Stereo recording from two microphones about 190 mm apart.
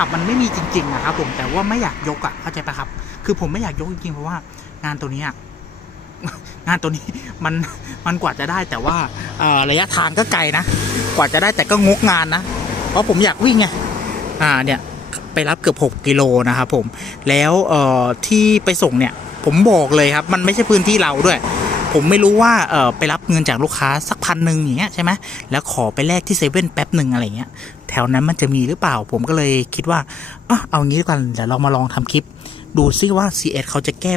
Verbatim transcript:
มันไม่มีจริงๆนะครับผมแต่ว่าไม่อยากยกอ่ะเข้าใจปะครับคือผมไม่อยากยกจริงๆเพราะว่างานตัวนี้งานตัวนี้มันมันกว่าจะได้แต่ว่าระยะทางก็ไกลนะกว่าจะได้แต่ก็งกงานนะเพราะผมอยากวิ่งไงอ่าเนี่ยไปรับเกือบหกกิโลนะครับผมแล้วเอ่อที่ไปส่งเนี่ยผมบอกเลยครับมันไม่ใช่พื้นที่เราด้วยผมไม่รู้ว่าเออไปรับเงินจากลูกค้าสักพันหนึ่งอย่างเงี้ยใช่ไหมแล้วขอไปแลกที่เซเว่นแป๊บหนึ่งอะไรเงี้ยแถวนั้นมันจะมีหรือเปล่าผมก็เลยคิดว่าอ่ะเอางี้ดีกว่าเดี๋ยวเรามาลองทำคลิปดูซิว่า ซี เอส เขาจะแก้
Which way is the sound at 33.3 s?
Centre (ahead or behind).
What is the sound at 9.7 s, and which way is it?
A man's voice, 25° left (ahead or behind).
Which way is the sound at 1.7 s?
5° left (ahead or behind).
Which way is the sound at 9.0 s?
45° left (ahead or behind).